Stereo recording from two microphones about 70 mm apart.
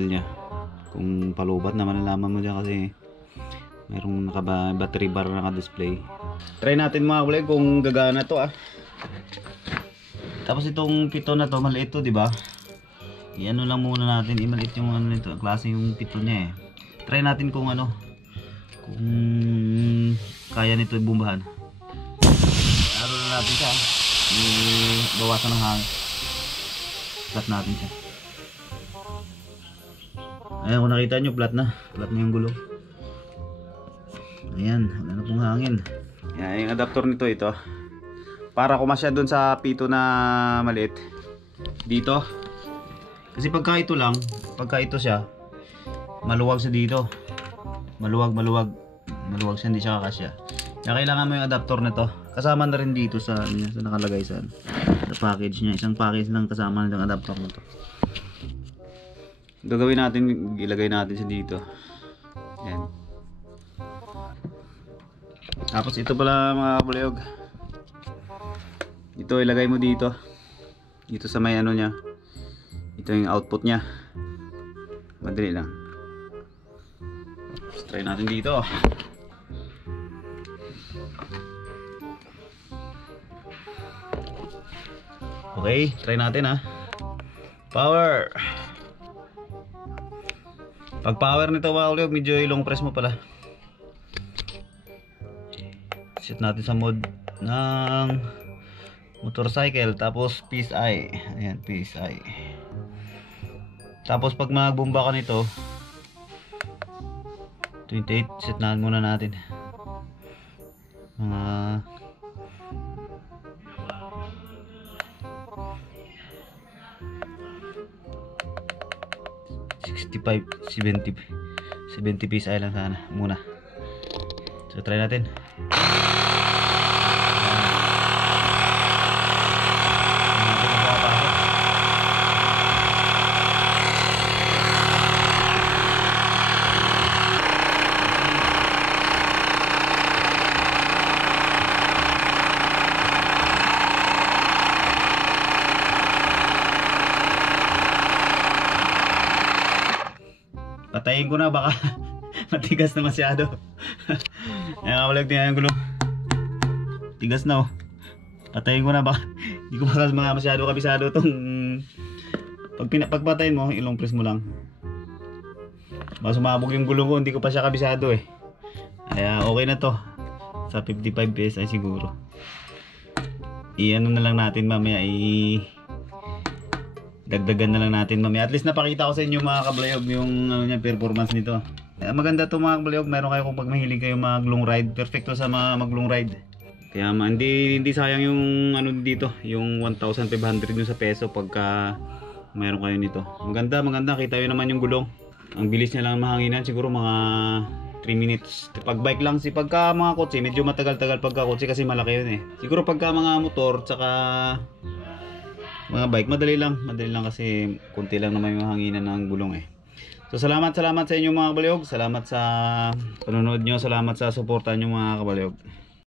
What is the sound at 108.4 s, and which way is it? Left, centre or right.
Speech, right.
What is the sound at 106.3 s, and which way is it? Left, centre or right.
Music, right.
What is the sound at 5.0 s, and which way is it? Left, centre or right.
Speech, right.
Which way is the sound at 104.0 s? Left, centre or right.
Right.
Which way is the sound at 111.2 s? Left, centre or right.
Right.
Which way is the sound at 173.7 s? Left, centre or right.
Right.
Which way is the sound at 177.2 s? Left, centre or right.
Right.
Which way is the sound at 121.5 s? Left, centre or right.
Right.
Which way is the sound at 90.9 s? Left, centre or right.
Right.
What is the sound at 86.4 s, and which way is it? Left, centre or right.
Music, right.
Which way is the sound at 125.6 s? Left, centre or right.
Right.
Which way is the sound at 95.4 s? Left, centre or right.
Right.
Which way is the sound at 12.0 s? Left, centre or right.
Right.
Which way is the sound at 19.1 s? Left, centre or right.
Right.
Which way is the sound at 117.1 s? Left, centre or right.
Right.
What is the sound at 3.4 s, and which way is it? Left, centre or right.
Music, right.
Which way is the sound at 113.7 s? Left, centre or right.
Right.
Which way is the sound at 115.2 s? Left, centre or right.
Centre.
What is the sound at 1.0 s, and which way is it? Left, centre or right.
Speech, right.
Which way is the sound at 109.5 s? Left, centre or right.
Centre.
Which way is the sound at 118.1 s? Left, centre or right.
Right.